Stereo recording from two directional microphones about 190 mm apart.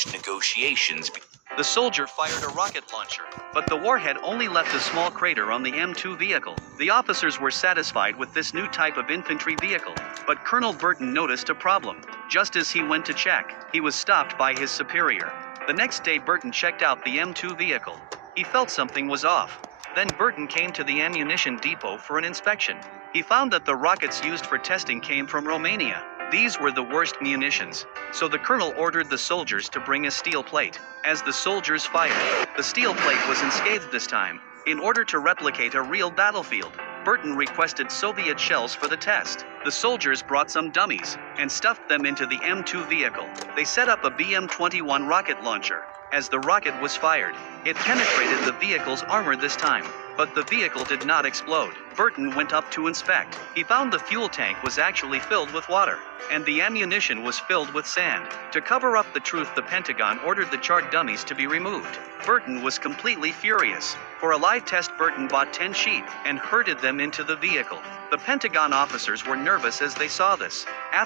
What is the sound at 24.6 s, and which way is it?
Speech, 50° right (ahead or behind).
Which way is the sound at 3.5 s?
45° right (ahead or behind).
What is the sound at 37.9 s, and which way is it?
Speech, 50° right (ahead or behind).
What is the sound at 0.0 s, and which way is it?
Speech, 55° right (ahead or behind).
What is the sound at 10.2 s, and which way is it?
Speech, 45° right (ahead or behind).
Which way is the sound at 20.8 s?
45° right (ahead or behind).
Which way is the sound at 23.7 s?
50° right (ahead or behind).